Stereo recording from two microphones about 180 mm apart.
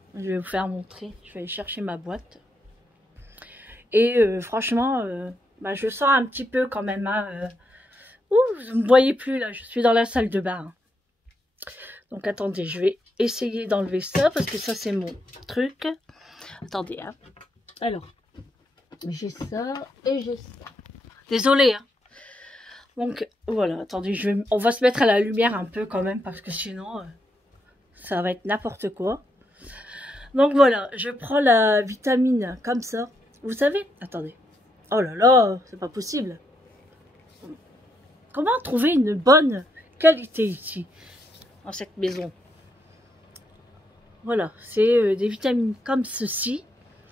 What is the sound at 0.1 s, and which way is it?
Speech, 15° right (ahead or behind).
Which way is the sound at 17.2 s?
35° left (ahead or behind).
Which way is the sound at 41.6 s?
5° left (ahead or behind).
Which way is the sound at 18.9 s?
20° left (ahead or behind).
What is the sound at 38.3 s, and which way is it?
Speech, 10° right (ahead or behind).